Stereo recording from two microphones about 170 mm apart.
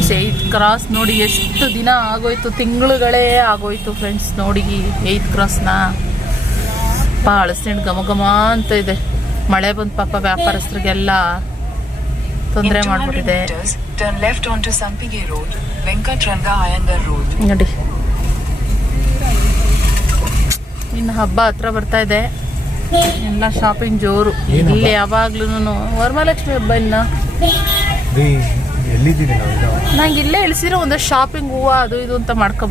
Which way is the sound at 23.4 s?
20° right (ahead or behind).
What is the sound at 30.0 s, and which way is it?
A woman's voice, 20° right (ahead or behind).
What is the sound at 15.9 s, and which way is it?
Speech, 20° right (ahead or behind).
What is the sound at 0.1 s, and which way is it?
Speech, 15° right (ahead or behind).